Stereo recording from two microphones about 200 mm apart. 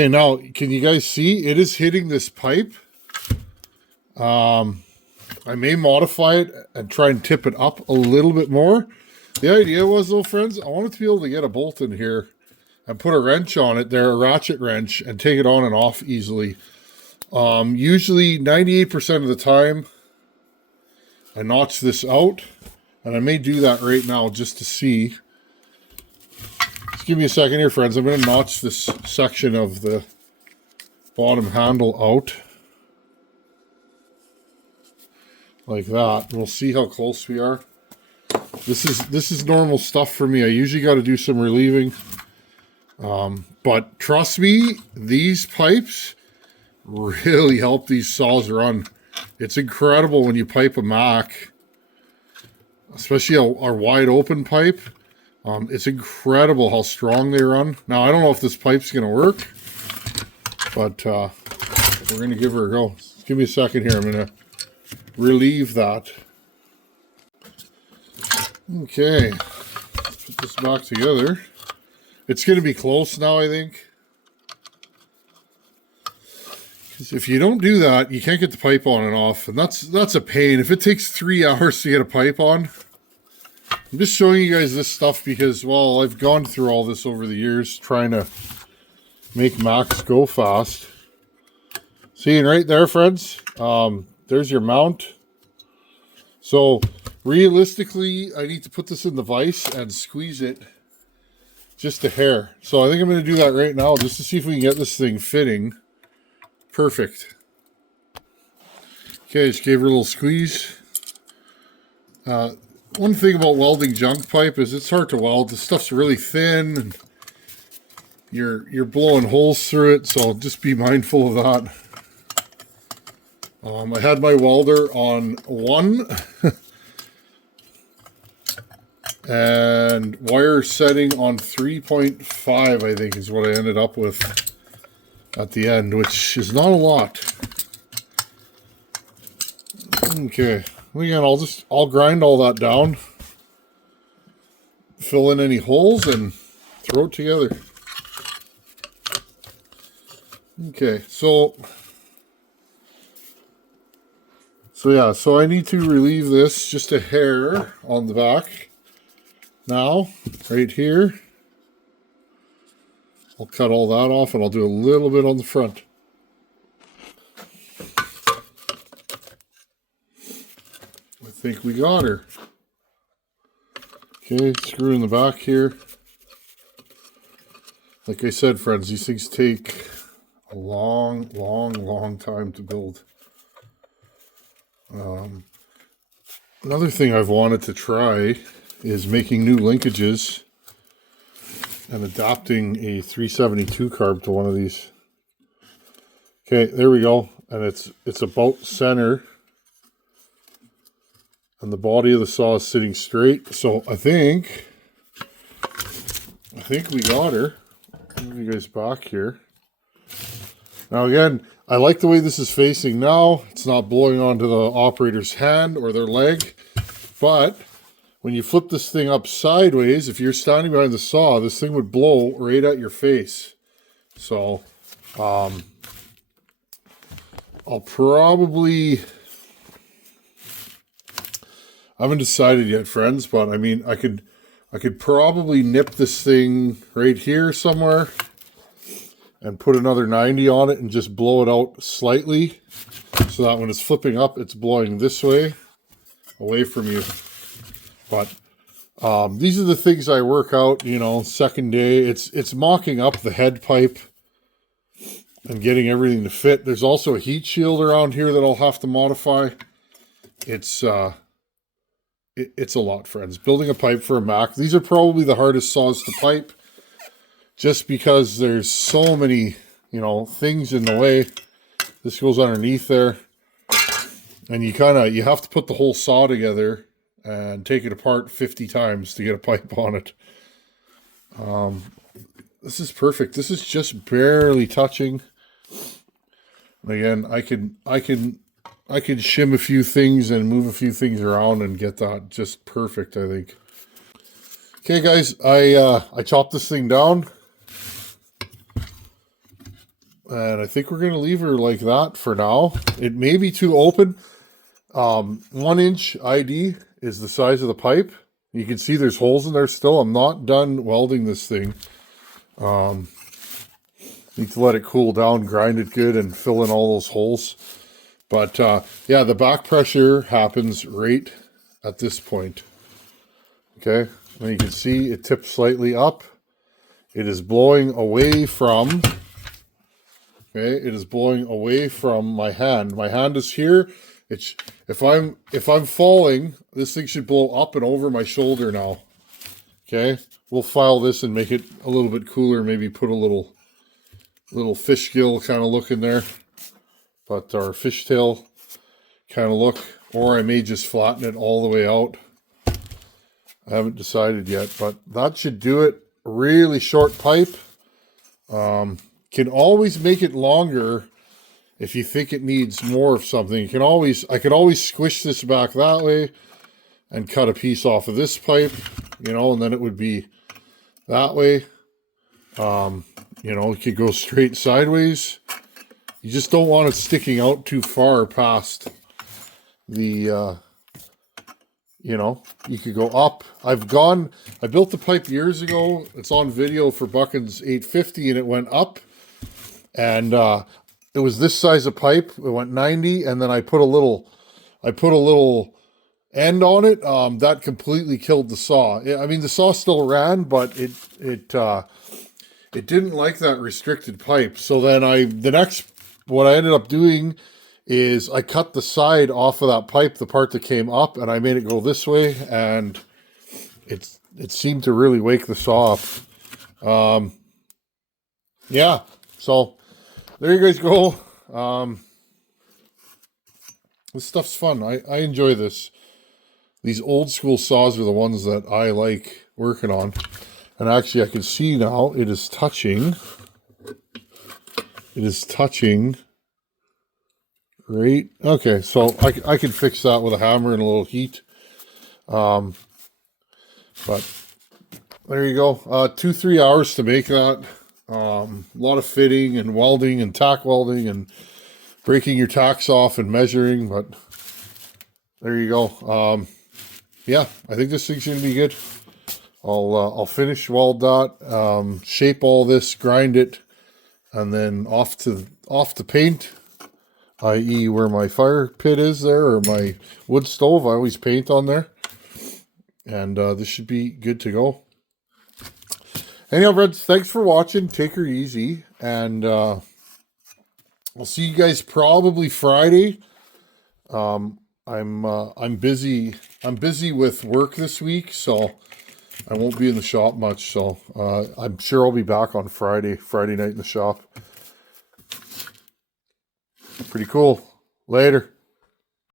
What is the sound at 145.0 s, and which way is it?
Speech, 40° right (ahead or behind).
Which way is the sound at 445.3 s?
15° right (ahead or behind).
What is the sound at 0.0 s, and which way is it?
Speech, 35° right (ahead or behind).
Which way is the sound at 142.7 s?
35° right (ahead or behind).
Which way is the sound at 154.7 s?
40° right (ahead or behind).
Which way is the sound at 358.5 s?
55° right (ahead or behind).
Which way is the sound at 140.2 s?
45° right (ahead or behind).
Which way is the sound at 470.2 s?
25° right (ahead or behind).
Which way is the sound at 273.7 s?
20° right (ahead or behind).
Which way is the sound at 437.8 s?
30° right (ahead or behind).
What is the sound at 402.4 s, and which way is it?
Speech, 60° right (ahead or behind).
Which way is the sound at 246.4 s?
65° right (ahead or behind).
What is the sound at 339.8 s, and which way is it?
Speech, 35° right (ahead or behind).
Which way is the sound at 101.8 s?
40° right (ahead or behind).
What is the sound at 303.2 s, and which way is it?
Speech, 50° right (ahead or behind).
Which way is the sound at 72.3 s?
55° right (ahead or behind).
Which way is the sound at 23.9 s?
70° right (ahead or behind).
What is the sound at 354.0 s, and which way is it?
Speech, 25° right (ahead or behind).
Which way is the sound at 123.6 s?
65° right (ahead or behind).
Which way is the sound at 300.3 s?
50° right (ahead or behind).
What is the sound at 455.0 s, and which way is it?
Speech, 15° right (ahead or behind).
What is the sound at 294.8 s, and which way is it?
Speech, 55° right (ahead or behind).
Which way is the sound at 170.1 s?
60° right (ahead or behind).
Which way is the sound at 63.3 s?
35° right (ahead or behind).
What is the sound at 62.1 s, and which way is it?
Speech, 65° right (ahead or behind).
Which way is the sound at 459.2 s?
25° right (ahead or behind).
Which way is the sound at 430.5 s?
35° right (ahead or behind).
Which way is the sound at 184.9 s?
65° right (ahead or behind).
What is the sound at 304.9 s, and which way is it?
Speech, 20° right (ahead or behind).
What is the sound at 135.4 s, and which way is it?
Speech, 55° right (ahead or behind).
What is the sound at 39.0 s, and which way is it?
Speech, 50° right (ahead or behind).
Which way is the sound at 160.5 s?
55° right (ahead or behind).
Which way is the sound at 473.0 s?
55° right (ahead or behind).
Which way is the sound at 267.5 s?
45° right (ahead or behind).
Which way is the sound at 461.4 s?
40° right (ahead or behind).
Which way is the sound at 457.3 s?
55° right (ahead or behind).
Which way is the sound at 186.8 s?
50° right (ahead or behind).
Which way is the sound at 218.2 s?
30° right (ahead or behind).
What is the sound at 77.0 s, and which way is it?
Speech, 55° right (ahead or behind).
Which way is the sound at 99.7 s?
60° right (ahead or behind).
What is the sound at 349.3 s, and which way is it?
Speech, 50° right (ahead or behind).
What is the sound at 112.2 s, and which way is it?
Speech, 65° right (ahead or behind).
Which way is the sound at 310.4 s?
35° right (ahead or behind).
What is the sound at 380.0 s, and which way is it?
Speech, 25° right (ahead or behind).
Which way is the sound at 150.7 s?
65° right (ahead or behind).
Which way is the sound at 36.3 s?
45° right (ahead or behind).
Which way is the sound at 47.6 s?
65° right (ahead or behind).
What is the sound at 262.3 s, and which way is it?
Speech, 55° right (ahead or behind).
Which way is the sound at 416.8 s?
45° right (ahead or behind).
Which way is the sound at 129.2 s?
60° right (ahead or behind).